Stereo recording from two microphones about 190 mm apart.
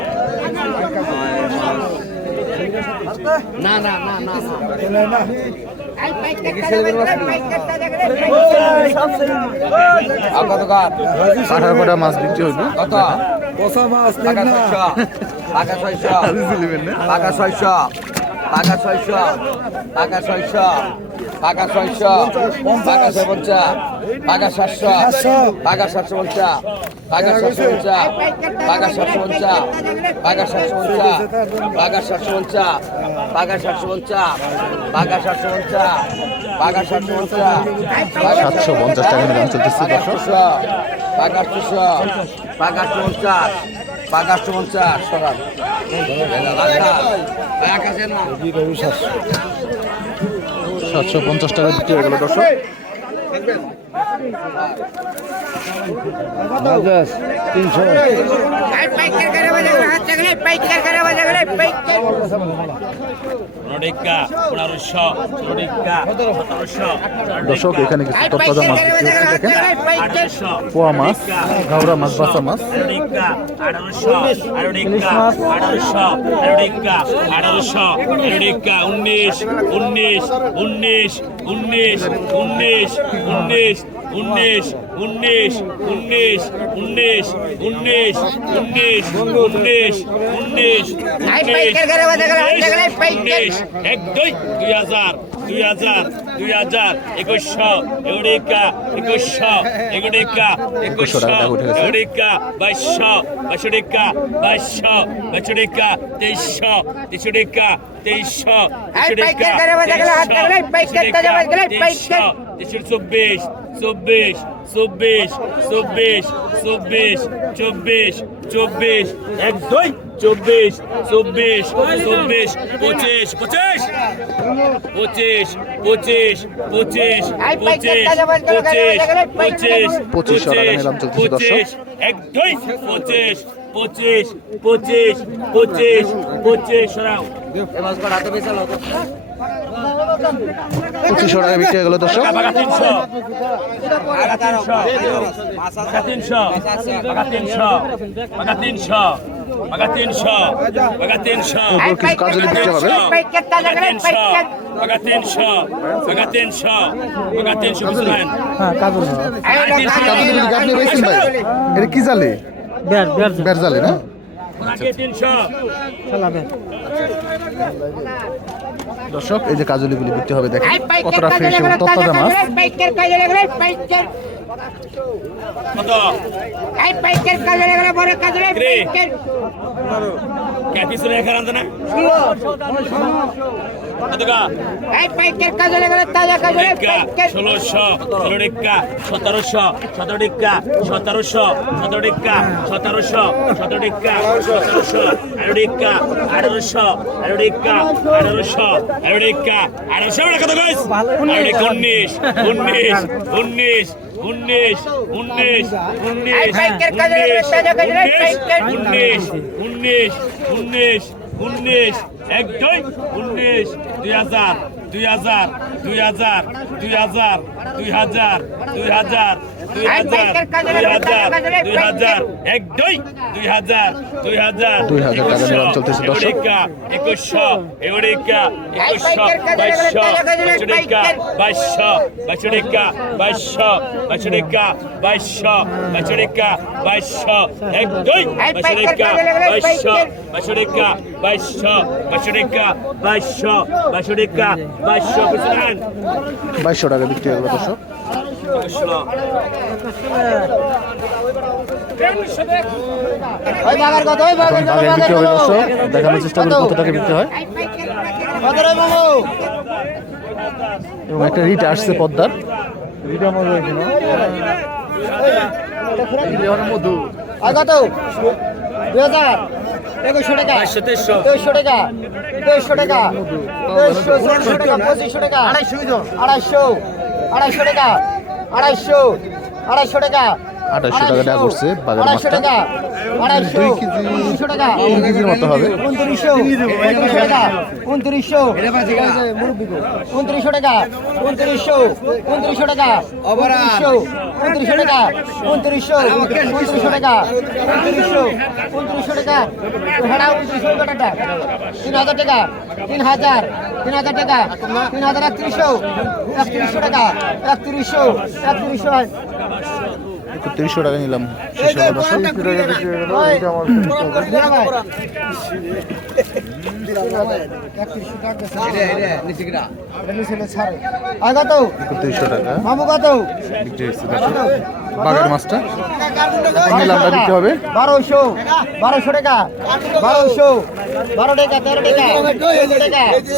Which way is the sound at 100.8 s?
60° right (ahead or behind).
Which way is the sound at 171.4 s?
5° left (ahead or behind).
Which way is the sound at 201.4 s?
45° right (ahead or behind).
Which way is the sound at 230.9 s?
40° right (ahead or behind).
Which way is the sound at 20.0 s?
15° left (ahead or behind).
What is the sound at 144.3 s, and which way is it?
A man's voice, 35° left (ahead or behind).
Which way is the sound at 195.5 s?
40° right (ahead or behind).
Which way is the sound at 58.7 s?
45° right (ahead or behind).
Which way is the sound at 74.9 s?
15° left (ahead or behind).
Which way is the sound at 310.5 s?
Centre (ahead or behind).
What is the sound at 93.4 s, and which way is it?
A man's voice, 45° right (ahead or behind).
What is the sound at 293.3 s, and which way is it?
Speech, 50° left (ahead or behind).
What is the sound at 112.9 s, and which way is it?
A man's voice, 45° right (ahead or behind).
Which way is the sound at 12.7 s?
20° left (ahead or behind).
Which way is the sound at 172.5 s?
30° left (ahead or behind).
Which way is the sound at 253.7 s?
20° left (ahead or behind).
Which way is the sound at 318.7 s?
55° left (ahead or behind).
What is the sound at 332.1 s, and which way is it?
A man's voice, 30° right (ahead or behind).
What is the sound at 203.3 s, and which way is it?
A man's voice, 50° right (ahead or behind).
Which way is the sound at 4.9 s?
45° right (ahead or behind).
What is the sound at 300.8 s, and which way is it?
Speech, 20° left (ahead or behind).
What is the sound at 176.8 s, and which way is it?
Speech, 30° left (ahead or behind).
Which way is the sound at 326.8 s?
5° right (ahead or behind).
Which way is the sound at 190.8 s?
25° right (ahead or behind).